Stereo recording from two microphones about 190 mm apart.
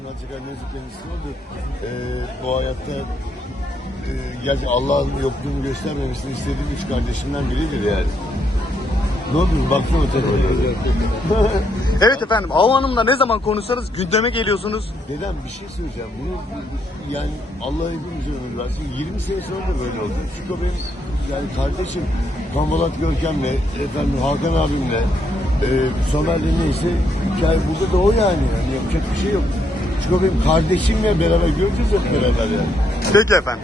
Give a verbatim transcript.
Çıkan kendisi oldu. Ee, bu hayatta e, gerçi Allah'ın yokluğunu göstermemesini istediğim üç kardeşimden biridir yani. Ne oldu? Baksana tekrar. Evet efendim, Ahu Hanım'la ne zaman konuşsanız gündeme geliyorsunuz. Dedem bir şey söyleyeceğim. Bunu yani Allah hepimize ömür versin. yirmi sene sonra da böyle oldu. Çünkü benim yani kardeşim Pambalat Görkem'le, efendim Hakan abimle, e, Somer'le neyse hikaye burada da o yani. yani. Yapacak bir şey yok. Çünkü benim kardeşimle beraber göreceğiz hep beraber yani. Peki efendim.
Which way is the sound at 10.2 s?
60° left (ahead or behind).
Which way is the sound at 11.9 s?
20° left (ahead or behind).